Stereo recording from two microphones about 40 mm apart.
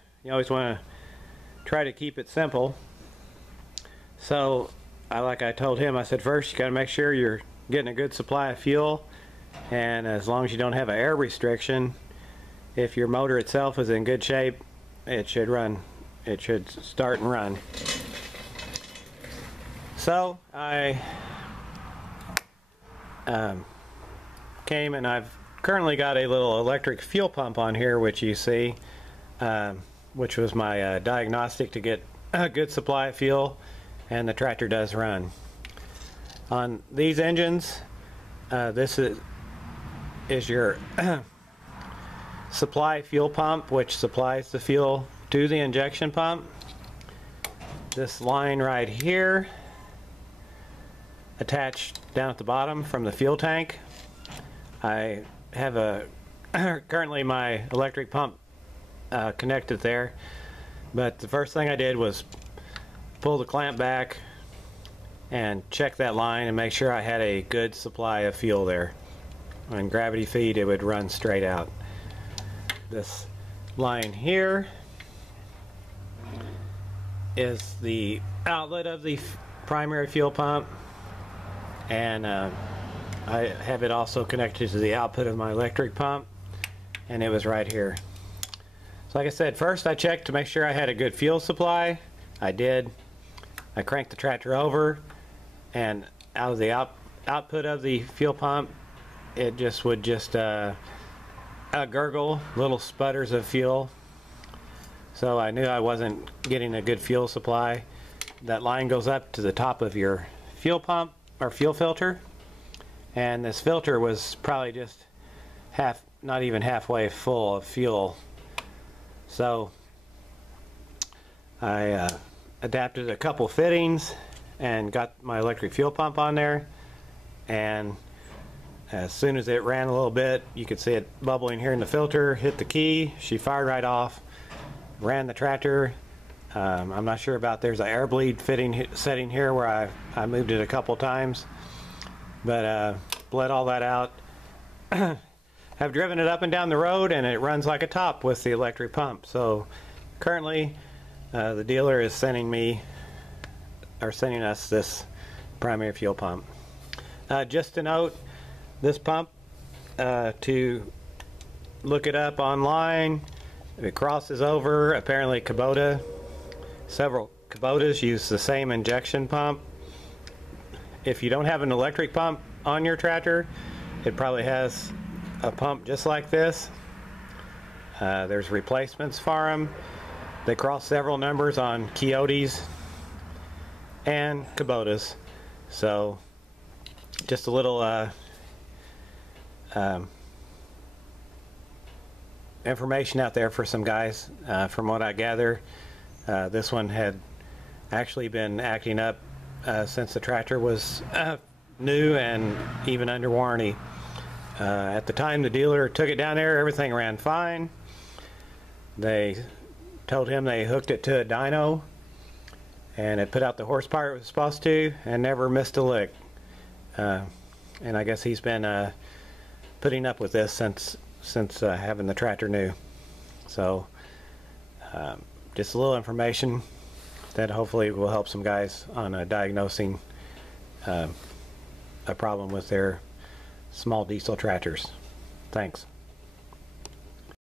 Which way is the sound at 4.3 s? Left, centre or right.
Centre.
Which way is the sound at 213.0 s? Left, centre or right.
Right.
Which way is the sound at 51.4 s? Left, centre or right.
Centre.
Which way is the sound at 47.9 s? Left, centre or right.
Centre.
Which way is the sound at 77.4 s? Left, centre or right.
Centre.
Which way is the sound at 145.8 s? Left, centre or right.
Centre.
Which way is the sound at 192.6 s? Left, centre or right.
Centre.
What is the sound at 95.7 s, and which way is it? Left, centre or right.
Speech, centre.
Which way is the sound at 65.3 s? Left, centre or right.
Centre.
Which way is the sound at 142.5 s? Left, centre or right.
Centre.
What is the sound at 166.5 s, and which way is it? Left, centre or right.
Speech, centre.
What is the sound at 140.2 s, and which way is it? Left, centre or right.
Speech, centre.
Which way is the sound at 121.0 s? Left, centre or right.
Centre.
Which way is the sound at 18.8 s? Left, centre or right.
Centre.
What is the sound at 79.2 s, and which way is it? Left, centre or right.
Speech, centre.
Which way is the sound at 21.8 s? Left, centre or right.
Centre.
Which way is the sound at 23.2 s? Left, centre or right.
Centre.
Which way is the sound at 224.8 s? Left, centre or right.
Centre.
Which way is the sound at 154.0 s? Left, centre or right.
Centre.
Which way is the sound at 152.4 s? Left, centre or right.
Centre.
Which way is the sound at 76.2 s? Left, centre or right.
Centre.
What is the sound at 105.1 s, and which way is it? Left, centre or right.
Speech, centre.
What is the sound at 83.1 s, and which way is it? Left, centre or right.
Speech, centre.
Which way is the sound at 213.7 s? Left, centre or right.
Centre.